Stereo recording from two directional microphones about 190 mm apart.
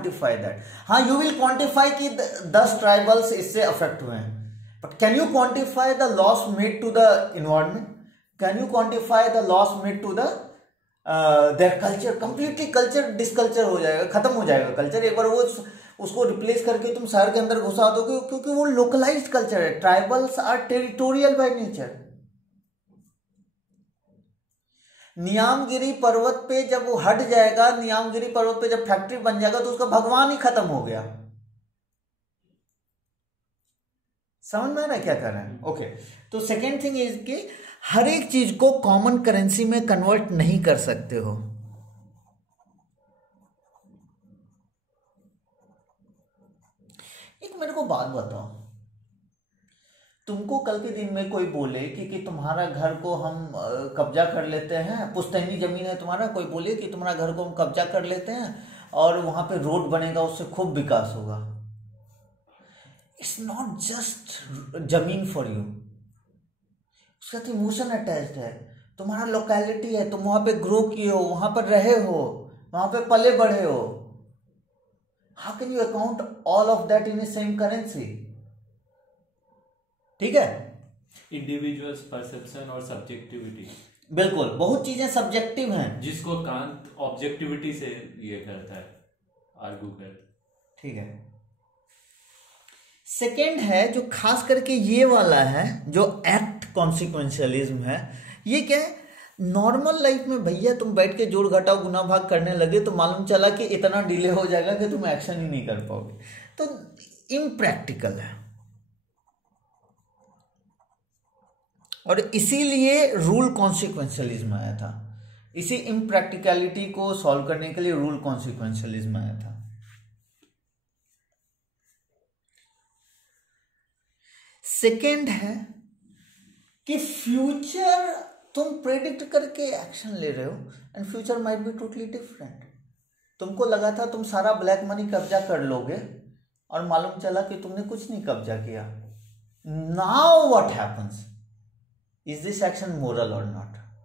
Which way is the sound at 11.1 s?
15° right (ahead or behind).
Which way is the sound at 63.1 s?
30° right (ahead or behind).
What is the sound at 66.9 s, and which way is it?
A man's voice, 25° right (ahead or behind).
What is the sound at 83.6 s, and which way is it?
A woman's voice, 35° right (ahead or behind).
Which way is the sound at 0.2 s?
15° right (ahead or behind).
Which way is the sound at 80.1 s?
30° right (ahead or behind).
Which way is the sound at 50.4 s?
20° right (ahead or behind).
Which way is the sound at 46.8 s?
45° right (ahead or behind).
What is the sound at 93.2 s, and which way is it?
A woman's voice, 30° right (ahead or behind).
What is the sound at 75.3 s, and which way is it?
A woman's voice, 20° right (ahead or behind).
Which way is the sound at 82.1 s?
25° left (ahead or behind).